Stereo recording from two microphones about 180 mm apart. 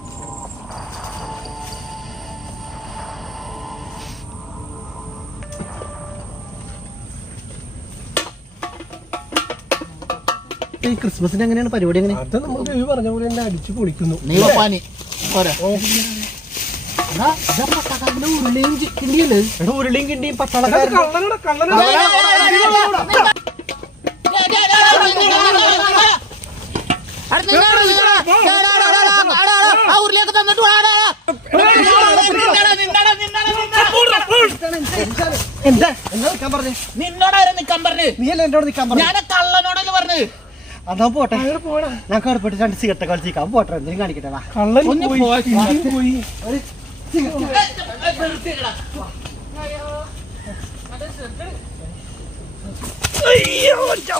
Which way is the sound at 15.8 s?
50° left (ahead or behind).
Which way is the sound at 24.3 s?
30° left (ahead or behind).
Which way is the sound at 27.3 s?
20° right (ahead or behind).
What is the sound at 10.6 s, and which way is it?
Music, 40° left (ahead or behind).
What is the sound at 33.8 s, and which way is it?
Speech, centre (ahead or behind).